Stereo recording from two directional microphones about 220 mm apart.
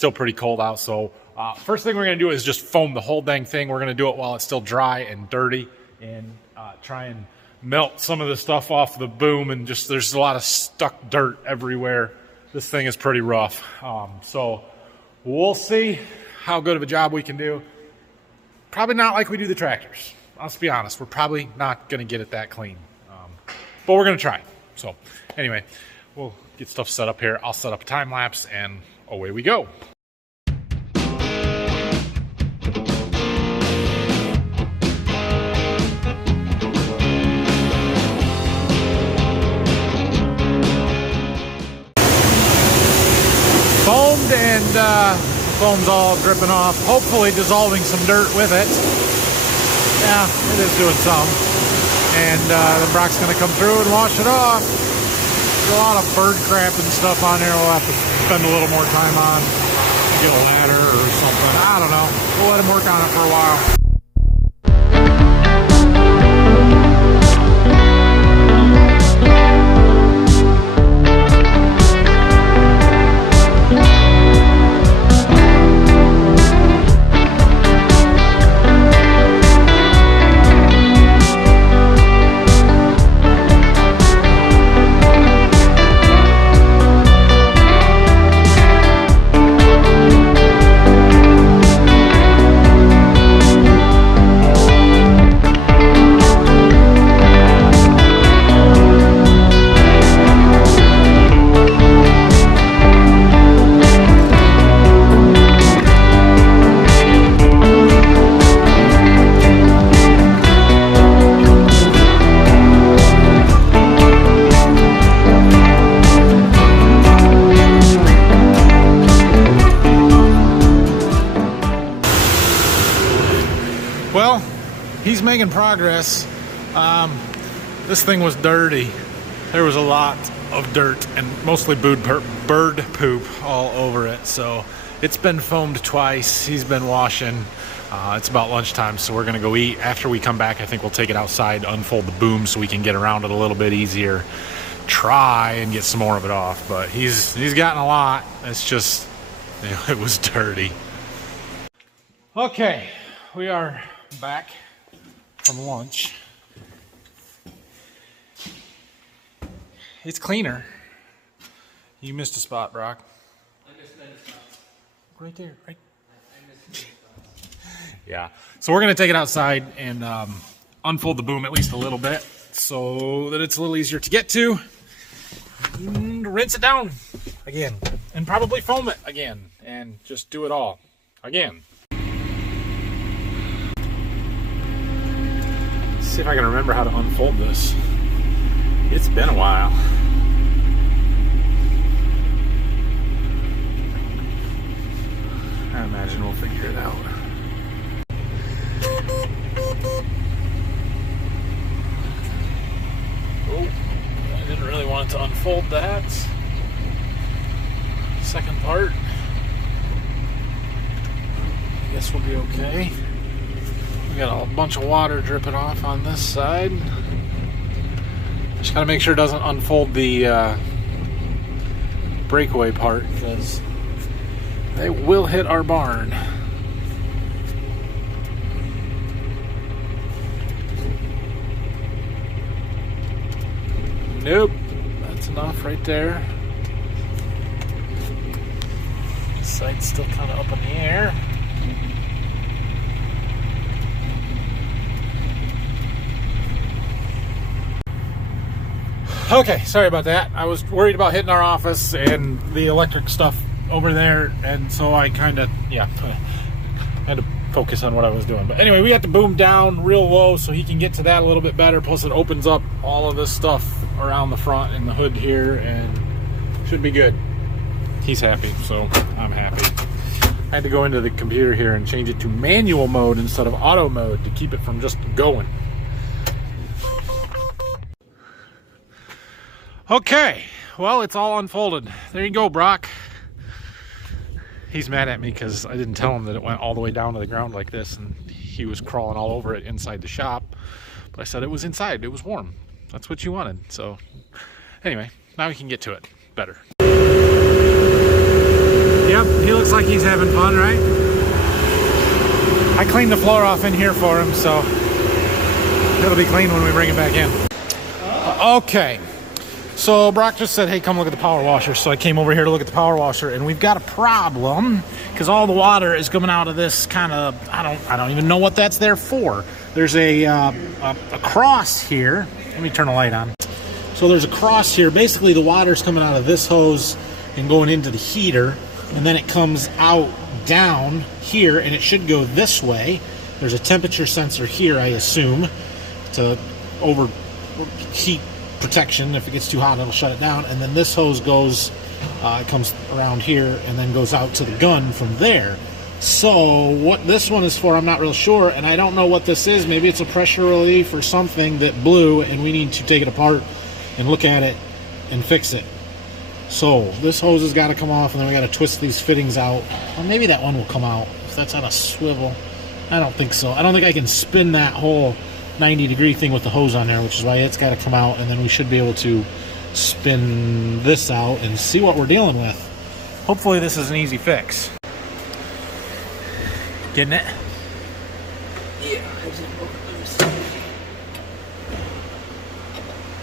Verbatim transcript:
still pretty cold out. So uh, first thing we're going to do is just foam the whole dang thing. We're going to do it while it's still dry and dirty, and uh, try and melt some of the stuff off the boom. And just there's a lot of stuck dirt everywhere. This thing is pretty rough. Um, so we'll see how good of a job we can do. Probably not like we do the tractors. Let's be honest. We're probably not going to get it that clean. Um, but we're going to try. So anyway, we'll get stuff set up here. I'll set up a time lapse and away we go. Foamed, and uh, foam's all dripping off, hopefully dissolving some dirt with it. Yeah, it is doing some. And uh, then Brock's going to come through and wash it off. There's a lot of bird crap and stuff on there we'll have to spend a little more time on. Get a ladder or something. I don't know. We'll let him work on it for a while. Well, he's making progress. Um, this thing was dirty. There was a lot of dirt and mostly bird poop all over it. So it's been foamed twice. He's been washing. Uh, it's about lunchtime, so we're gonna go eat. After we come back, I think we'll take it outside, unfold the boom so we can get around it a little bit easier. Try and get some more of it off, but he's he's gotten a lot. It's just, you know, it was dirty. Okay, we are back from lunch. It's cleaner. You missed a spot, Brock. I missed many spots. Right there, right. I missed many spots. Yeah. So we're gonna take it outside and um, unfold the boom at least a little bit so that it's a little easier to get to. And rinse it down again, and probably foam it again, and just do it all again. See if I can remember how to unfold this. It's been a while. I imagine we'll figure it out. Oh, I didn't really want to unfold that. Second part. I guess we'll be okay. We got a bunch of water dripping off on this side. Just gotta make sure it doesn't unfold the uh, breakaway part, because they will hit our barn. Nope, that's enough right there. This side's still kind of up in the air. Okay, sorry about that. I was worried about hitting our office and the electric stuff over there, and so I kind of, yeah, had to focus on what I was doing. But anyway, we got the boom down real low so he can get to that a little bit better. Plus it opens up all of this stuff around the front and the hood here, and should be good. He's happy, so I'm happy. I had to go into the computer here and change it to manual mode instead of auto mode to keep it from just going. Okay, well, it's all unfolded. There you go, Brock. He's mad at me because I didn't tell him that it went all the way down to the ground like this, and he was crawling all over it inside the shop. But I said it was inside, it was warm. That's what you wanted. So anyway, now we can get to it better. Yep, he looks like he's having fun, right? I cleaned the floor off in here for him, so it'll be clean when we bring it back in. Okay. So Brock just said, hey, come look at the power washer. So I came over here to look at the power washer, and we've got a problem because all the water is coming out of this kind of, I don't I don't even know what that's there for. There's a, uh, a, a cross here. Let me turn the light on. So there's a cross here. Basically, the water's coming out of this hose and going into the heater, and then it comes out down here, and it should go this way. There's a temperature sensor here, I assume, to overheat protection. If it gets too hot, it'll shut it down. And then this hose goes, uh, it comes around here and then goes out to the gun from there. So what this one is for, I'm not real sure, and I don't know what this is. Maybe it's a pressure relief or something that blew, and we need to take it apart and look at it and fix it. So this hose has got to come off, and then we got to twist these fittings out. Well, maybe that one will come out if that's on a swivel. I don't think so. I don't think I can spin that whole ninety degree thing with the hose on there, which is why it's got to come out, and then we should be able to spin this out and see what we're dealing with. Hopefully this is an easy fix. Getting it? Yeah.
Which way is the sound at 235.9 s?
10° right (ahead or behind).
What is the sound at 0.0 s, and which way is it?
A man's voice, centre (ahead or behind).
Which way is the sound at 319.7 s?
5° left (ahead or behind).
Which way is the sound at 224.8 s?
10° right (ahead or behind).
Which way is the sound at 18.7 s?
5° left (ahead or behind).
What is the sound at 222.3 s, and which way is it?
Speech, 35° left (ahead or behind).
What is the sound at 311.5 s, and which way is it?
A man's voice, 10° right (ahead or behind).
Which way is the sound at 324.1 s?
30° left (ahead or behind).